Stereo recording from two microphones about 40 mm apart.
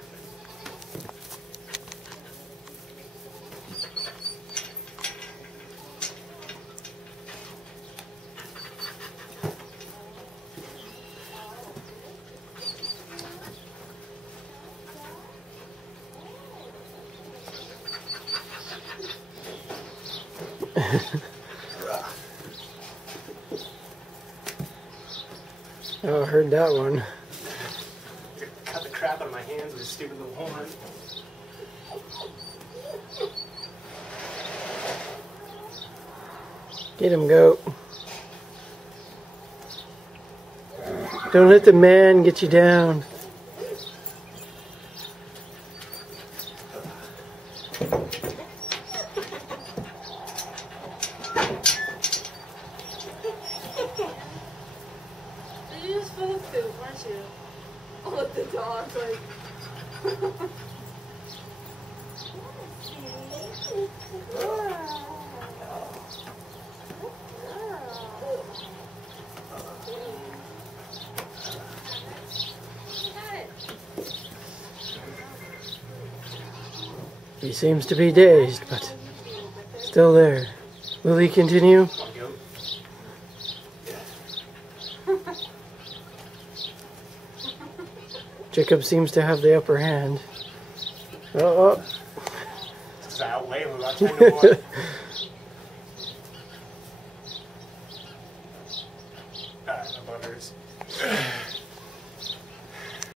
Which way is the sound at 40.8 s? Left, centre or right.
Centre.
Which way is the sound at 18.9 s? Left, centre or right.
Left.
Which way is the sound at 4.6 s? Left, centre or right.
Left.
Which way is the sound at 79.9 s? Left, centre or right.
Centre.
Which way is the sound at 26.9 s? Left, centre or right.
Centre.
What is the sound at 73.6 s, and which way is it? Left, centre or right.
Chicken, left.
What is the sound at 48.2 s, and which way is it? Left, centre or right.
Dog, left.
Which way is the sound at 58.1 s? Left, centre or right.
Centre.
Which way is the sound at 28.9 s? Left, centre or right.
Centre.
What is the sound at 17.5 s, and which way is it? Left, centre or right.
Duck, centre.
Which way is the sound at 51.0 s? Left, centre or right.
Left.